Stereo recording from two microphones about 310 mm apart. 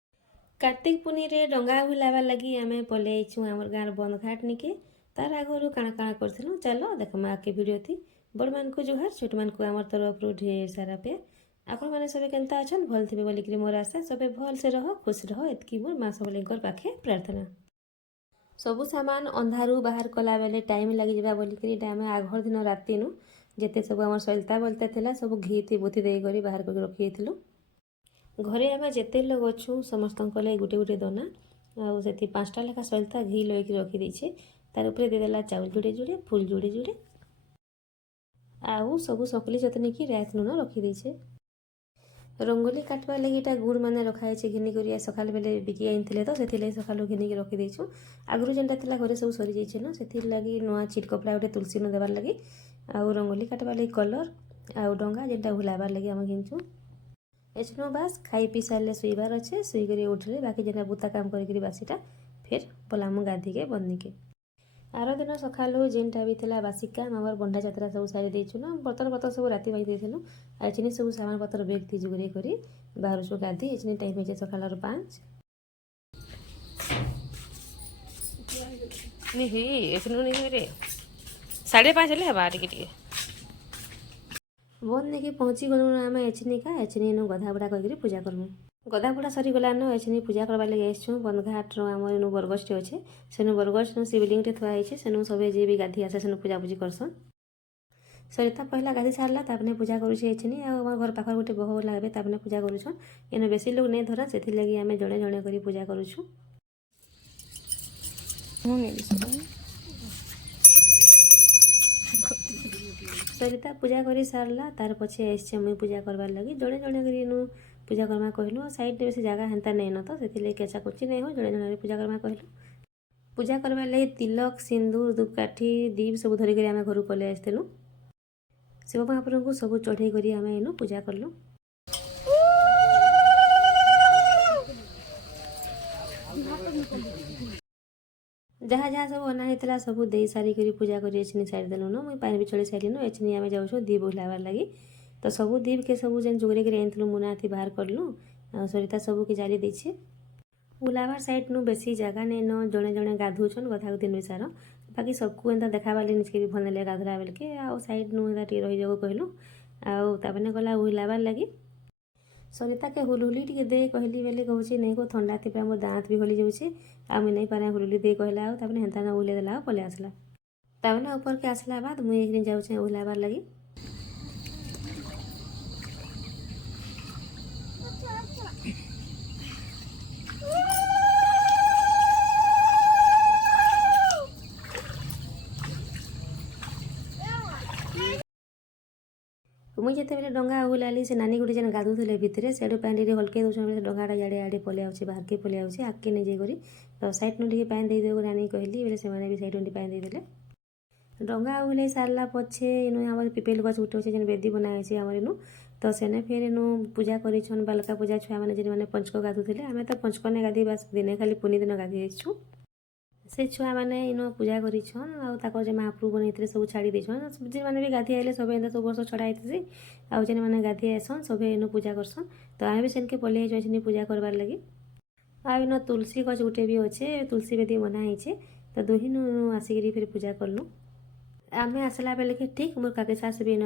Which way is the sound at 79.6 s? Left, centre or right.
Centre.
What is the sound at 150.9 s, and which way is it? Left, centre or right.
A woman's voice, centre.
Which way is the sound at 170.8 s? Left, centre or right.
Centre.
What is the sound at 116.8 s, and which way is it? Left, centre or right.
A woman's voice, centre.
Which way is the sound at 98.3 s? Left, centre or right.
Centre.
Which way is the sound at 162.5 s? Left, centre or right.
Centre.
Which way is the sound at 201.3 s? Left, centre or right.
Centre.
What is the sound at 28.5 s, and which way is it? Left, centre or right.
Speech, centre.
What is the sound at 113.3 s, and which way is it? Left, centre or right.
A woman's voice, centre.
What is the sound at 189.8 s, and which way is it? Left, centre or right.
A woman's voice, centre.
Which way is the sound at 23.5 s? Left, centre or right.
Centre.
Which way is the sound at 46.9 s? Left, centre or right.
Centre.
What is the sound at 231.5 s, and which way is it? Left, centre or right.
A woman's voice, centre.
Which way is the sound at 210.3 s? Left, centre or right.
Centre.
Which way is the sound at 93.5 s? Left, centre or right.
Centre.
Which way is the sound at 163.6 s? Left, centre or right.
Centre.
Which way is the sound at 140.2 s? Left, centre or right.
Centre.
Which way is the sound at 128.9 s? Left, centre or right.
Centre.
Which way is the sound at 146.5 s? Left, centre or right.
Centre.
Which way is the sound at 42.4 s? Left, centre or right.
Centre.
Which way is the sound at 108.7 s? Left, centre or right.
Centre.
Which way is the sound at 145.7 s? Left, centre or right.
Centre.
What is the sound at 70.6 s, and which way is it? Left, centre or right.
A woman's voice, centre.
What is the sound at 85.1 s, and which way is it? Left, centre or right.
A woman's voice, centre.